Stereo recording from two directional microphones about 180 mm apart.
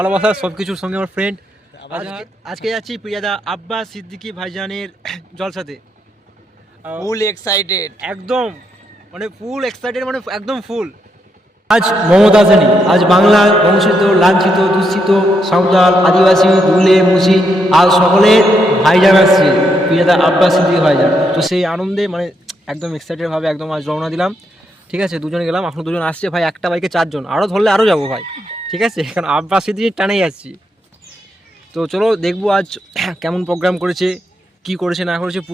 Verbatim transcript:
ভালোবাসা সব কিছুর সঙ্গে আমার ফ্রেন্ড। আজকে যাচ্ছি প্রিয়াদা আব্বাস সিদ্দিকী ভাইজানের জলসাতে। ফুল এক্সাইটেড, একদম মানে ফুল এক্সাইটেড, মানে একদম ফুল। আজ মমতা সেনী, আজ বাংলার বঞ্চিত, লাঞ্ছিত, দুঃস্থিত সাঁওতাল, আদিবাসী, দুলে, মুসি, আজ সকলের ভাইজান আসছে প্রিয়াদা আব্বাস সিদ্দিকী ভাইজান। তো সেই আনন্দে মানে একদম এক্সাইটেড ভাবে একদম আজ রওনা দিলাম। ঠিক আছে, দুজনে গেলাম, এখন দুজন আসছে ভাই, একটা বাইকে চারজন, আরও ধরলে আরও যাবো ভাই। ঠিক আছে, এখন আব্বাস সিদ্দিকীর টানেই যাচ্ছি। তো চলো দেখবো আজ কেমন প্রোগ্রাম করেছে, কি করেছে না করেছে।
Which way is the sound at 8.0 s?
5° right (ahead or behind).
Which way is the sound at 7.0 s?
15° left (ahead or behind).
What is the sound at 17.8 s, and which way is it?
Speech, centre (ahead or behind).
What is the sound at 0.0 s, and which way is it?
A man's voice, 5° right (ahead or behind).